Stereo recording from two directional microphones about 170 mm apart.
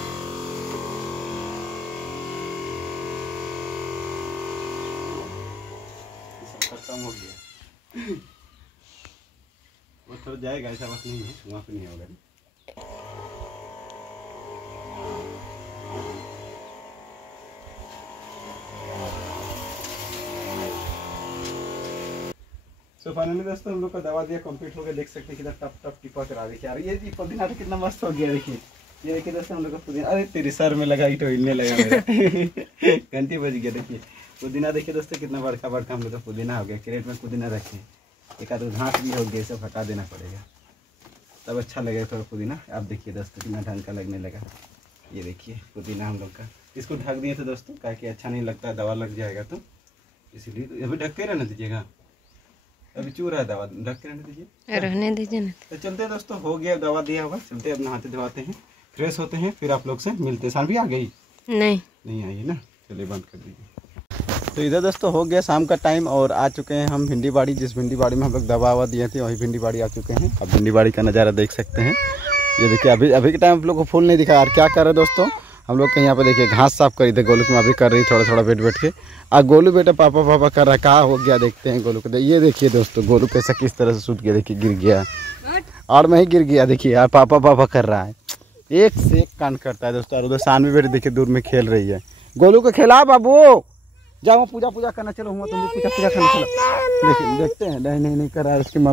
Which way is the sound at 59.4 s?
30° right (ahead or behind).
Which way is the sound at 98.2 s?
15° left (ahead or behind).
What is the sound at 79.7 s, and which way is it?
Speech, 40° right (ahead or behind).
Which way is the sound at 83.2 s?
20° right (ahead or behind).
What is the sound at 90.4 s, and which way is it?
Speech, 15° right (ahead or behind).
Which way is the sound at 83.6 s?
5° right (ahead or behind).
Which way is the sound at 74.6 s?
10° right (ahead or behind).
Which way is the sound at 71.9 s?
60° right (ahead or behind).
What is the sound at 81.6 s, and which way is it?
Speech, 25° right (ahead or behind).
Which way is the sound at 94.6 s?
30° left (ahead or behind).